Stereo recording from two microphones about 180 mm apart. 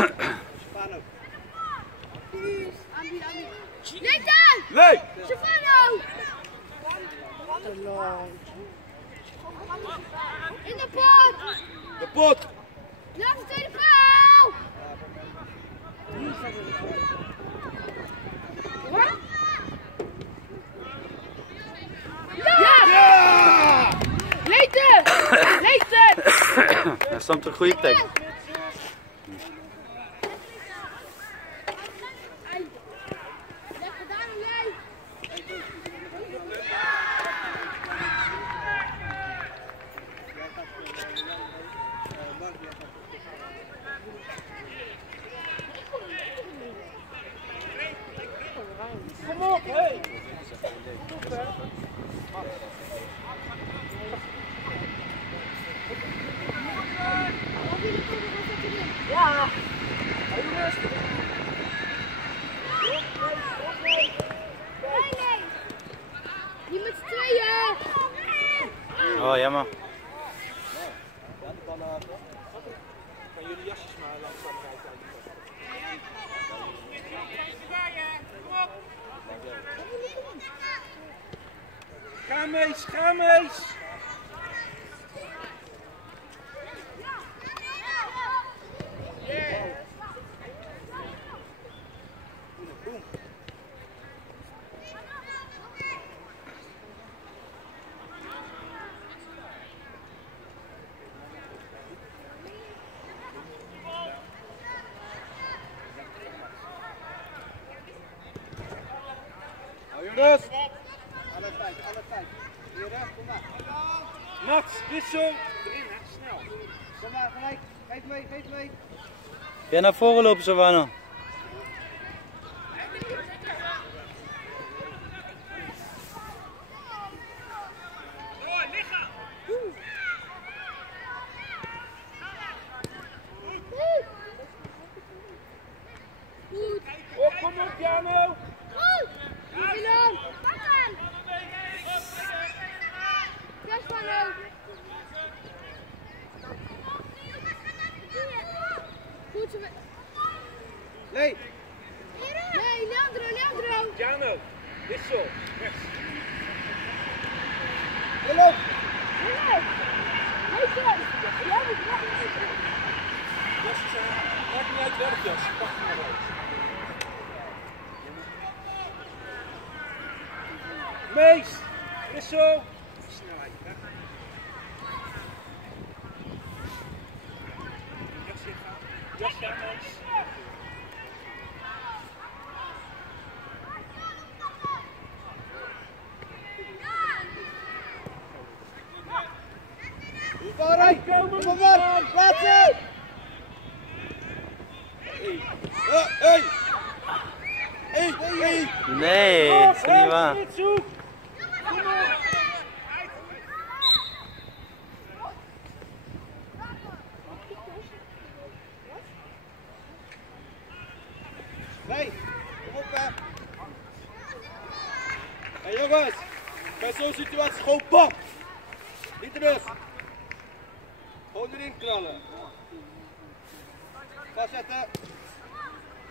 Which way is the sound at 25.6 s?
45° left (ahead or behind).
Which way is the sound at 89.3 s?
45° left (ahead or behind).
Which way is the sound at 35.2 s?
45° left (ahead or behind).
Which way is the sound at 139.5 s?
60° right (ahead or behind).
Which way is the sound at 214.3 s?
65° left (ahead or behind).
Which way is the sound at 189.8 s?
60° left (ahead or behind).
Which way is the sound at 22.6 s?
45° left (ahead or behind).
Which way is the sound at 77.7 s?
50° right (ahead or behind).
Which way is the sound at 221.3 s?
45° left (ahead or behind).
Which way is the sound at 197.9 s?
45° left (ahead or behind).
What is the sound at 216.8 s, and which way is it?
Speech, 50° left (ahead or behind).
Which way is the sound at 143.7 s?
60° left (ahead or behind).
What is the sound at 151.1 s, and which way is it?
A man's voice, 60° left (ahead or behind).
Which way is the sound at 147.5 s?
60° left (ahead or behind).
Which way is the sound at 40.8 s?
45° left (ahead or behind).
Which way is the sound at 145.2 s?
35° right (ahead or behind).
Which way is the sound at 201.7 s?
60° right (ahead or behind).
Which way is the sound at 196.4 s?
65° left (ahead or behind).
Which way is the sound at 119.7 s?
40° left (ahead or behind).